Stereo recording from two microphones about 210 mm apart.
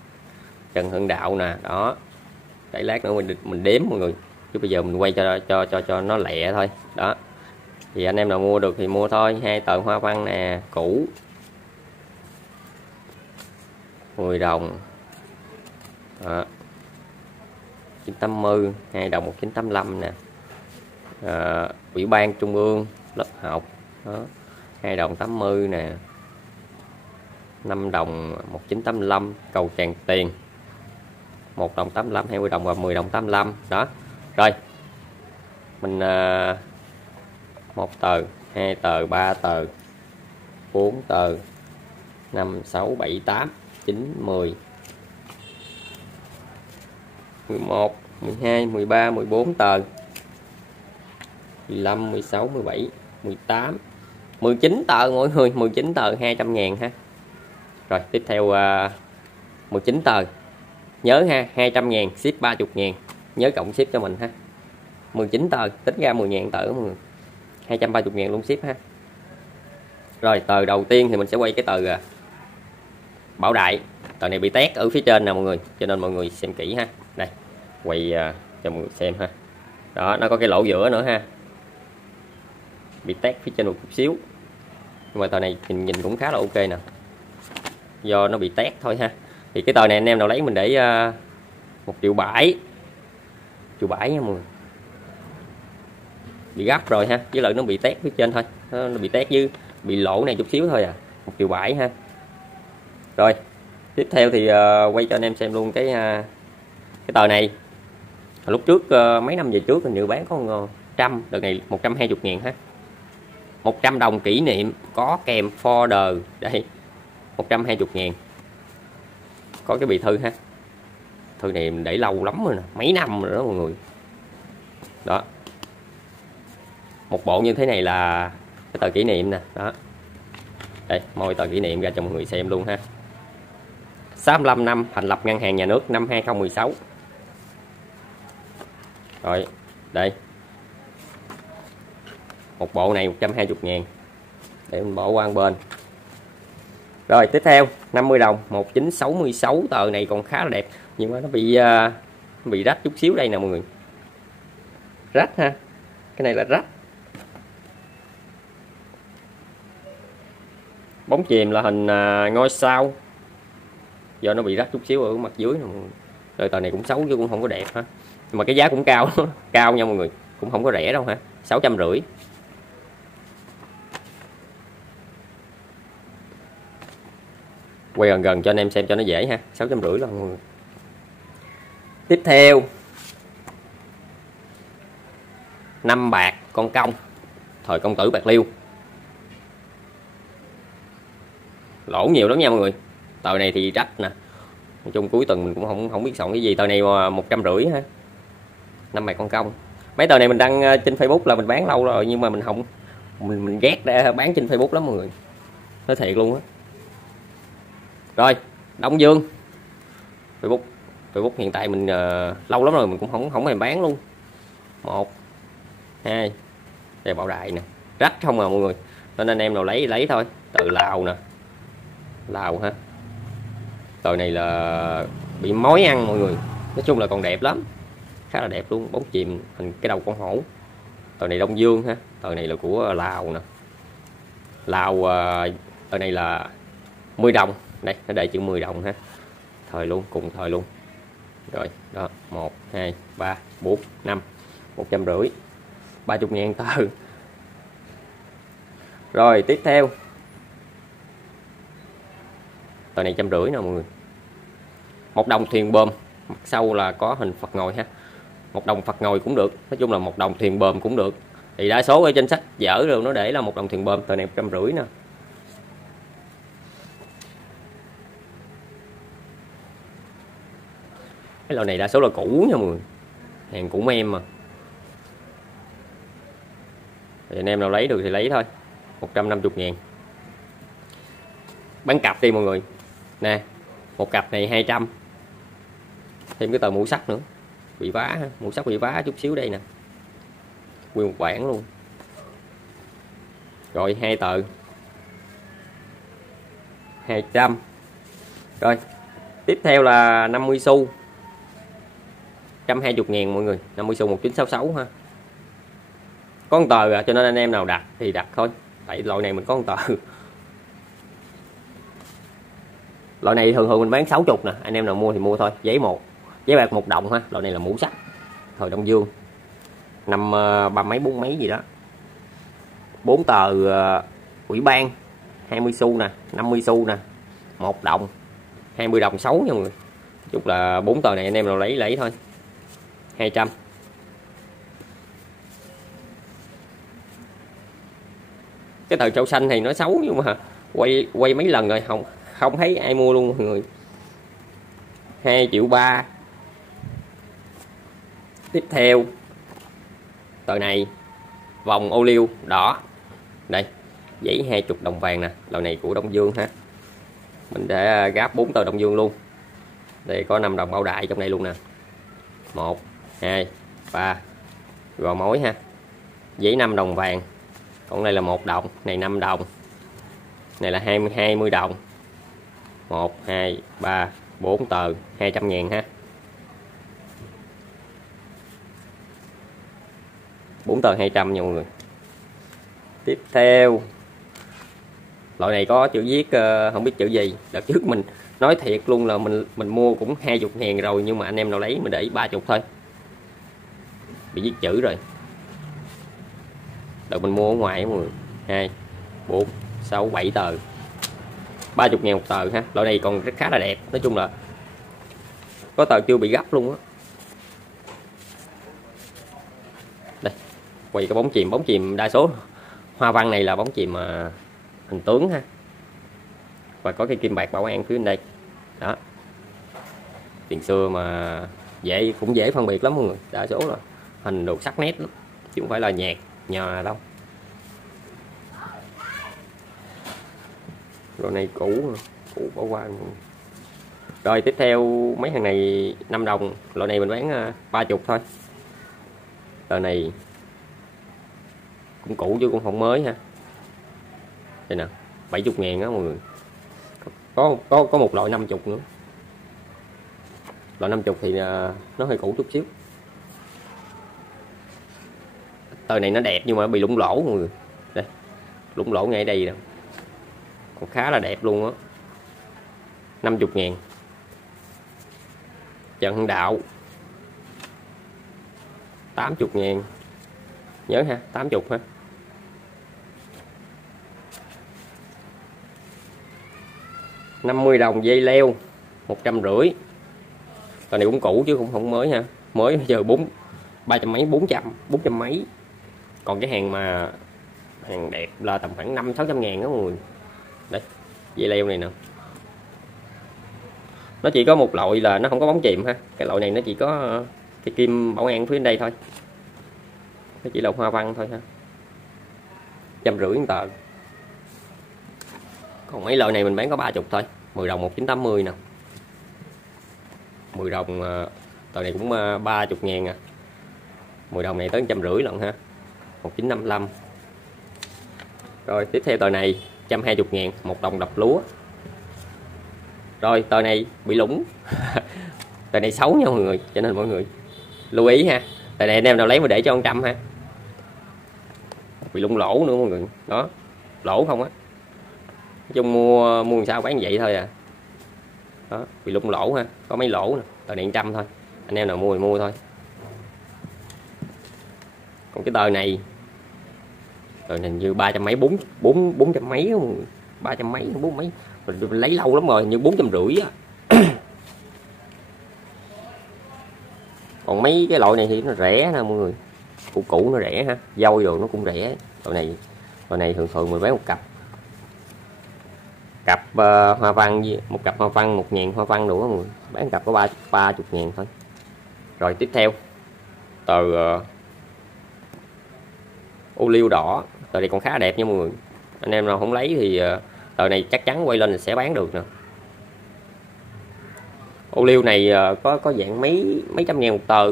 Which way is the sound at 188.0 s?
Centre (ahead or behind).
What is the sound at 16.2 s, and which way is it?
Speech, 5° right (ahead or behind).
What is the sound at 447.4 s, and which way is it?
Speech, 20° right (ahead or behind).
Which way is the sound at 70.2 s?
5° left (ahead or behind).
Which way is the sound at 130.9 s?
Centre (ahead or behind).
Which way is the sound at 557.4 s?
20° right (ahead or behind).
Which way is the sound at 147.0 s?
15° right (ahead or behind).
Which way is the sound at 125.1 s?
Centre (ahead or behind).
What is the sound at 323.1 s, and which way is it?
Speech, 10° right (ahead or behind).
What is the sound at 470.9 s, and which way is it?
Speech, 5° right (ahead or behind).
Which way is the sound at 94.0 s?
10° right (ahead or behind).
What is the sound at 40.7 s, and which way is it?
Speech, 20° left (ahead or behind).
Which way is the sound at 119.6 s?
Centre (ahead or behind).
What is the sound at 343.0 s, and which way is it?
Speech, 30° right (ahead or behind).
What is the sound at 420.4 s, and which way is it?
Speech, centre (ahead or behind).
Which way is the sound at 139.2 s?
10° right (ahead or behind).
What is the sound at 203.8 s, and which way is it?
Speech, 10° left (ahead or behind).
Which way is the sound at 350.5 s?
5° right (ahead or behind).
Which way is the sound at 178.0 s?
Centre (ahead or behind).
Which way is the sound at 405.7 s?
5° right (ahead or behind).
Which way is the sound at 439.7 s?
5° right (ahead or behind).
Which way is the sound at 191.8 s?
Centre (ahead or behind).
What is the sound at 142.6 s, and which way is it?
Speech, centre (ahead or behind).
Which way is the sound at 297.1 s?
5° right (ahead or behind).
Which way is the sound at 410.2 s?
Centre (ahead or behind).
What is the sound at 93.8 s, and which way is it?
Speech, 5° right (ahead or behind).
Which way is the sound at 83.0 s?
5° right (ahead or behind).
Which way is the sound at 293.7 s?
Centre (ahead or behind).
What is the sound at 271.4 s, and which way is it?
A man's voice, centre (ahead or behind).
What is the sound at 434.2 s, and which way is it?
Speech, 10° right (ahead or behind).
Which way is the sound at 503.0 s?
10° right (ahead or behind).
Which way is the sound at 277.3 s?
Centre (ahead or behind).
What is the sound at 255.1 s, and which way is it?
A man's voice, centre (ahead or behind).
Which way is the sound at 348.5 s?
10° right (ahead or behind).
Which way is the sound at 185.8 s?
Centre (ahead or behind).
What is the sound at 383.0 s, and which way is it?
Speech, 10° right (ahead or behind).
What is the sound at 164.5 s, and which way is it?
Speech, 5° right (ahead or behind).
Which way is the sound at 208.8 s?
5° right (ahead or behind).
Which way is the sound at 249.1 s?
10° right (ahead or behind).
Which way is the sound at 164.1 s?
5° right (ahead or behind).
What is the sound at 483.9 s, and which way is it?
A man's voice, 25° left (ahead or behind).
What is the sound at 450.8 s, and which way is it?
Speech, 10° right (ahead or behind).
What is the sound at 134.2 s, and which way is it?
Speech, centre (ahead or behind).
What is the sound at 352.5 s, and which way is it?
Speech, centre (ahead or behind).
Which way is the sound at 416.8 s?
5° right (ahead or behind).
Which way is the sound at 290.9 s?
Centre (ahead or behind).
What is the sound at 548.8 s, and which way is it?
Speech, 20° right (ahead or behind).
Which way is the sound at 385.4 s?
Centre (ahead or behind).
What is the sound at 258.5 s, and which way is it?
A man's voice, centre (ahead or behind).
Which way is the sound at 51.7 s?
30° left (ahead or behind).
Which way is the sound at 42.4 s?
20° left (ahead or behind).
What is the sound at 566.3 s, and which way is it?
Speech, 15° right (ahead or behind).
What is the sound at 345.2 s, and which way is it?
Speech, 20° right (ahead or behind).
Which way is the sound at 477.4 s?
10° right (ahead or behind).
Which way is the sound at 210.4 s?
5° right (ahead or behind).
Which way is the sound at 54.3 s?
5° left (ahead or behind).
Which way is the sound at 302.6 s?
Centre (ahead or behind).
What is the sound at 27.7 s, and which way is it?
Speech, centre (ahead or behind).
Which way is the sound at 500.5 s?
5° right (ahead or behind).